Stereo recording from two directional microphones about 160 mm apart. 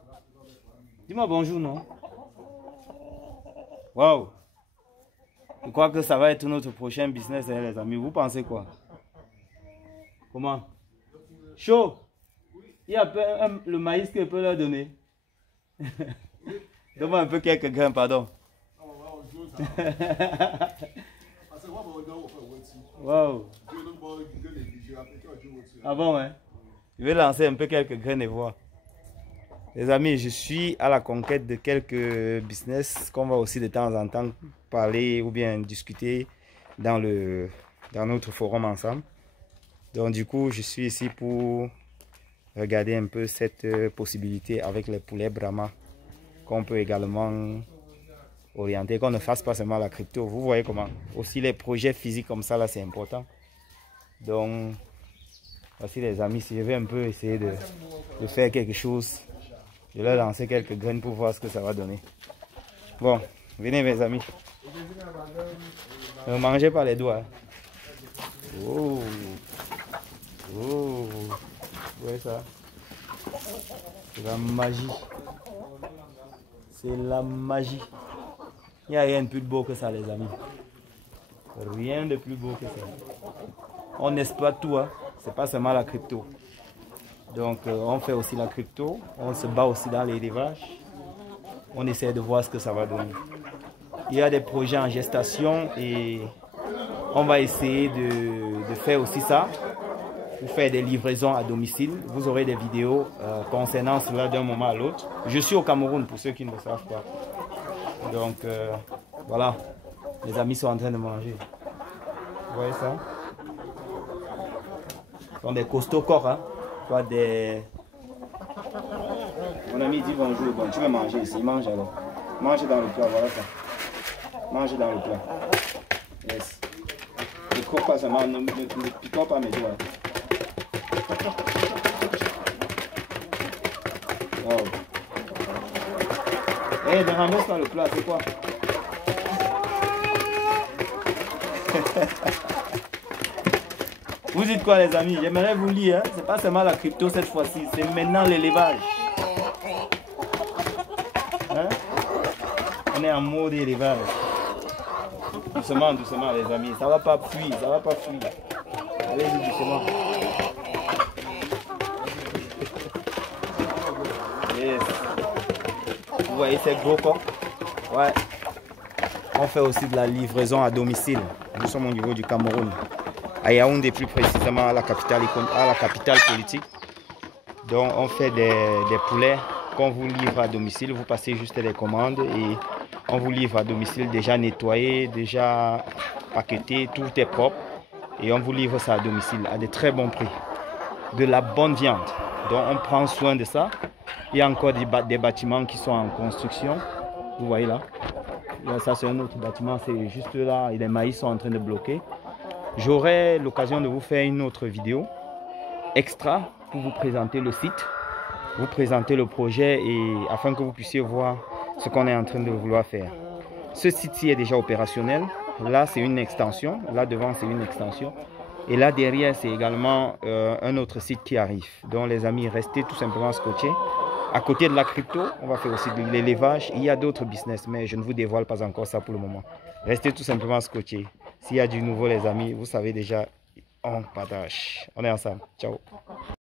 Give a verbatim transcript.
Dis-moi bonjour, non? Waouh! Je crois que ça va être notre prochain business, hein, les amis. Vous pensez quoi? Comment? Chaud? Il y a peu, un, le maïs que je peux leur donner. Donne-moi un peu quelques grains, pardon. Wow. Ah bon, hein? Je vais lancer un peu quelques graines et voir. Les amis, je suis à la conquête de quelques business qu'on va aussi de temps en temps parler ou bien discuter dans, le, dans notre forum ensemble. Donc du coup, je suis ici pour regarder un peu cette possibilité avec les poulets Brahma qu'on peut également orienter, qu'on ne fasse pas seulement la crypto. Vous voyez comment? Aussi les projets physiques comme ça, là, c'est important. Donc, voici les amis, si je vais un peu essayer de, de faire quelque chose, je vais lancer quelques graines pour voir ce que ça va donner. Bon, venez mes amis. Ne mangez pas les doigts. Oh, oh, vous voyez ça? C'est la magie. C'est la magie. Il n'y a rien de plus beau que ça, les amis. Rien de plus beau que ça. On exploite tout, hein. C'est pas seulement la crypto. Donc, euh, on fait aussi la crypto. On se bat aussi dans l'élevage. On essaie de voir ce que ça va donner. Il y a des projets en gestation et on va essayer de, de faire aussi ça. Pour faire des livraisons à domicile. Vous aurez des vidéos euh, concernant cela d'un moment à l'autre. Je suis au Cameroun pour ceux qui ne le savent pas. Donc, euh, voilà. Les amis sont en train de manger. Vous voyez ça? Ce sont des costauds corps, hein? Pas des... Mon ami dit bonjour. Bon, tu veux manger ici. Mange alors. Mange dans le plat, voilà ça. Mange dans le plat. Yes. Ne croque pas seulement, ne, ne, ne pique pas mes doigts. Wow. Eh, hey, ne ramasse pas le plat, c'est quoi? Vous dites quoi les amis? J'aimerais vous lire, hein? C'est pas seulement la crypto cette fois-ci, c'est maintenant l'élevage. Hein? On est en mode élevage. Doucement, doucement les amis, ça va pas fuir, ça va pas fuir. Allez-y doucement. Yes. Vous voyez ces gros corps? Ouais. On fait aussi de la livraison à domicile. Nous sommes au niveau du Cameroun. À Yaoundé plus précisément, à la capitale, à la capitale politique. Donc on fait des, des poulets qu'on vous livre à domicile. Vous passez juste les commandes et on vous livre à domicile déjà nettoyé, déjà paqueté, tout est propre. Et on vous livre ça à domicile à de très bons prix. De la bonne viande. Donc on prend soin de ça. Il y a encore des, des bâtiments qui sont en construction. Vous voyez là. Là ça c'est un autre bâtiment, c'est juste là. Et les maïs sont en train de bloquer. J'aurai l'occasion de vous faire une autre vidéo extra pour vous présenter le site, vous présenter le projet et afin que vous puissiez voir ce qu'on est en train de vouloir faire. Ce site-ci est déjà opérationnel. Là, c'est une extension. Là devant, c'est une extension. Et là derrière, c'est également euh, un autre site qui arrive. Donc les amis, restez tout simplement scotchés. À côté de la crypto, on va faire aussi de l'élevage. Il y a d'autres business, mais je ne vous dévoile pas encore ça pour le moment. Restez tout simplement scotchés. S'il y a du nouveau, les amis, vous savez déjà, on partage. On est ensemble. Ciao.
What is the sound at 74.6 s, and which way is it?
Speech, 25° right (ahead or behind).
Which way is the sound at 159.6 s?
55° left (ahead or behind).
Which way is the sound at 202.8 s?
Centre (ahead or behind).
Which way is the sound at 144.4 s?
10° right (ahead or behind).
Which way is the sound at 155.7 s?
Centre (ahead or behind).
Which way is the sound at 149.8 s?
20° left (ahead or behind).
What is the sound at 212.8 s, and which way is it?
Speech, 10° right (ahead or behind).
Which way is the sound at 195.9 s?
30° left (ahead or behind).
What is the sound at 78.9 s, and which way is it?
A man's voice, 15° right (ahead or behind).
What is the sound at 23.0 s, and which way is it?
A man's voice, 15° right (ahead or behind).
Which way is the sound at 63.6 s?
5° left (ahead or behind).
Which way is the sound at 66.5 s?
10° right (ahead or behind).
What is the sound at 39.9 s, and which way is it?
Speech, centre (ahead or behind).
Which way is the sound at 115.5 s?
15° right (ahead or behind).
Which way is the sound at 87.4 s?
Centre (ahead or behind).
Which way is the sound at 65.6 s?
30° left (ahead or behind).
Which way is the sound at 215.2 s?
15° right (ahead or behind).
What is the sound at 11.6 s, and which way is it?
A man's voice, 10° right (ahead or behind).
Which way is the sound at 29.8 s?
Centre (ahead or behind).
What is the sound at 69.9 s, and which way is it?
Chicken, 20° left (ahead or behind).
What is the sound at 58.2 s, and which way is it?
Speech, 25° left (ahead or behind).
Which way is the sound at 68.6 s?
20° right (ahead or behind).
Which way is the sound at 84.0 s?
10° right (ahead or behind).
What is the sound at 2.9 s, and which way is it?
Chicken, 40° left (ahead or behind).